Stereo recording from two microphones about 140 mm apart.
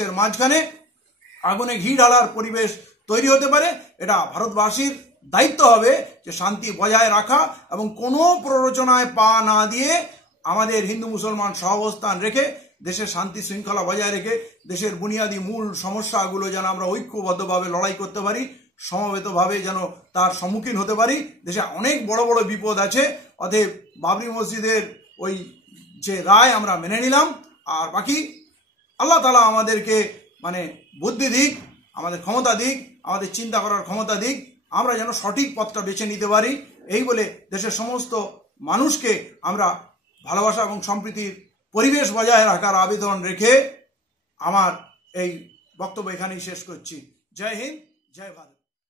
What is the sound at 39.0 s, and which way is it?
A man's voice, 25° left (ahead or behind).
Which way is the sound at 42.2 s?
20° left (ahead or behind).